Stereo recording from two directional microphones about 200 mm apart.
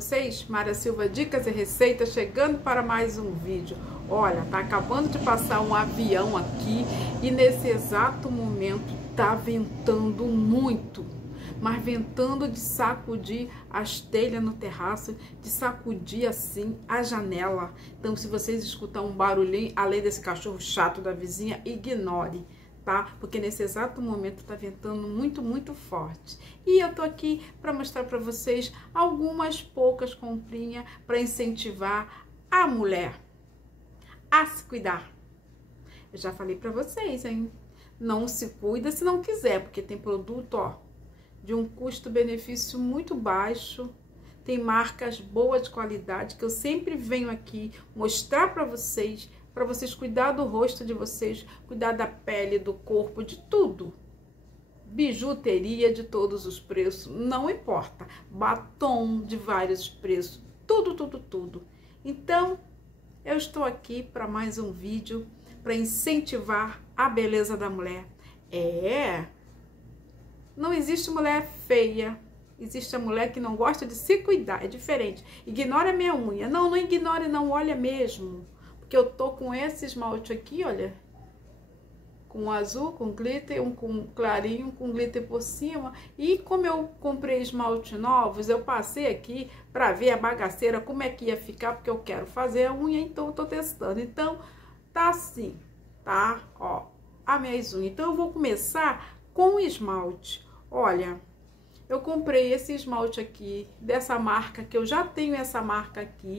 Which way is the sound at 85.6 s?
Centre (ahead or behind).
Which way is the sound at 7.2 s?
Centre (ahead or behind).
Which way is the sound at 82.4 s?
Centre (ahead or behind).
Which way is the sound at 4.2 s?
Centre (ahead or behind).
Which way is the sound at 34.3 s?
5° right (ahead or behind).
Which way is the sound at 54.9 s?
5° right (ahead or behind).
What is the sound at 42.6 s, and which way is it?
Speech, centre (ahead or behind).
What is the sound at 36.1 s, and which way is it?
A woman's voice, 5° right (ahead or behind).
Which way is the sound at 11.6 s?
Centre (ahead or behind).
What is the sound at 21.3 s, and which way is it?
A woman's voice, centre (ahead or behind).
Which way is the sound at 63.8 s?
Centre (ahead or behind).